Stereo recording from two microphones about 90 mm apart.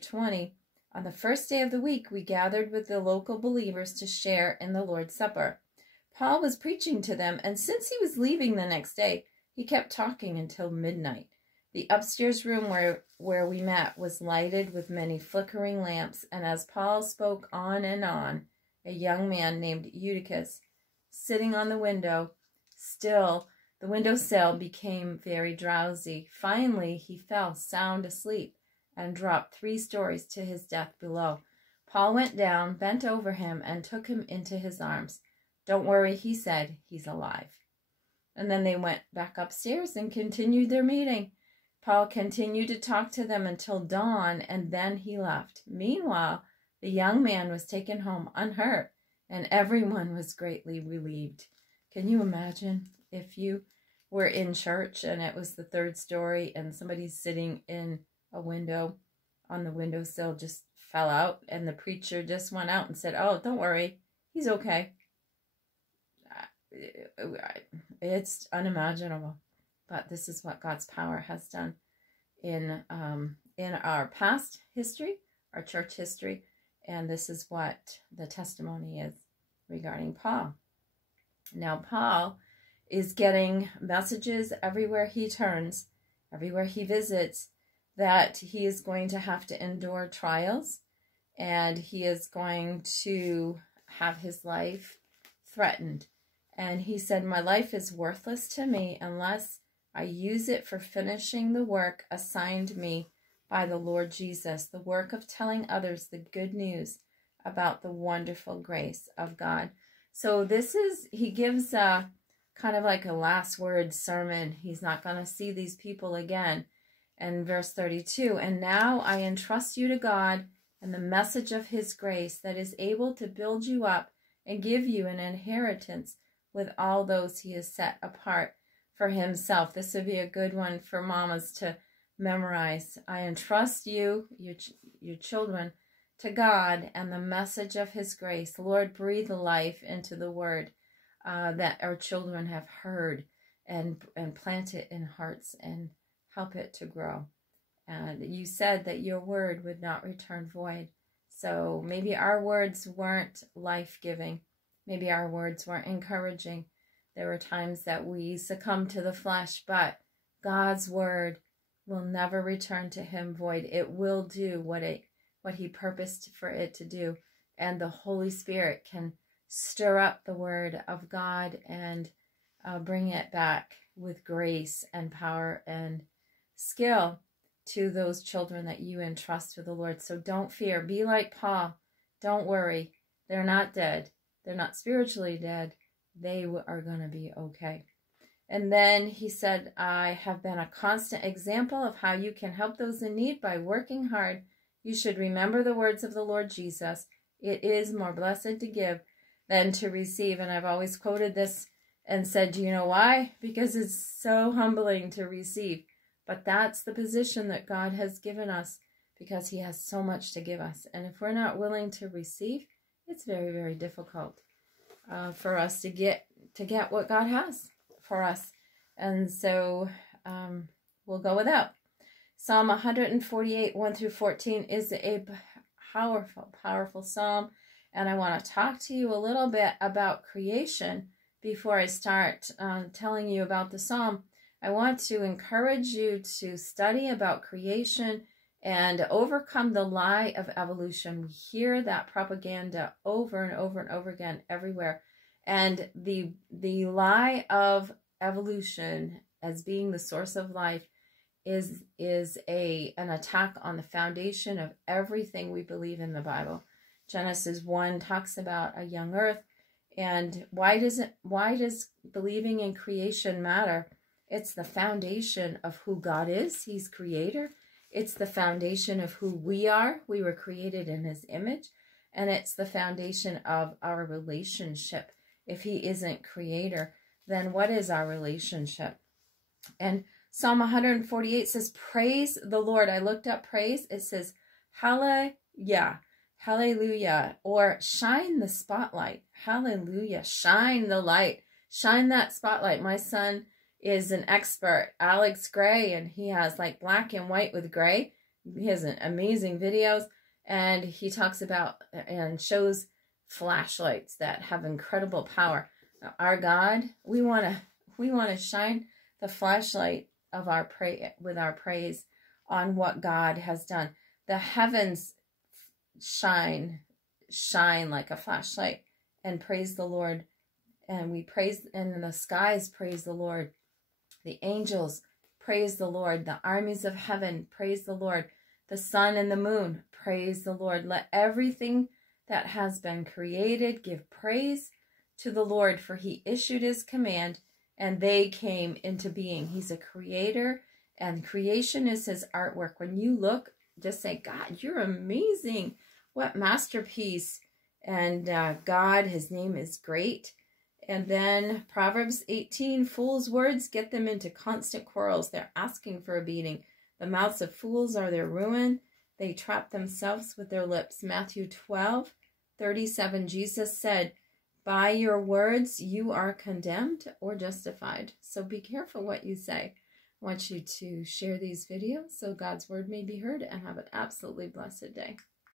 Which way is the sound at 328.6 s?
25° right (ahead or behind).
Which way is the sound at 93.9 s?
35° right (ahead or behind).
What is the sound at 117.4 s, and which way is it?
A woman's voice, 35° right (ahead or behind).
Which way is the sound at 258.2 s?
40° right (ahead or behind).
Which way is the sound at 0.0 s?
40° right (ahead or behind).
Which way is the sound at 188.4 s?
35° right (ahead or behind).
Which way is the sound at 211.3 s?
35° right (ahead or behind).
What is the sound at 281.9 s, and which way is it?
A woman's voice, 35° right (ahead or behind).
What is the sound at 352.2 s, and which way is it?
Speech, 35° right (ahead or behind).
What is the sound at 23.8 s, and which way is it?
Speech, 30° right (ahead or behind).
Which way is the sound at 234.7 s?
35° right (ahead or behind).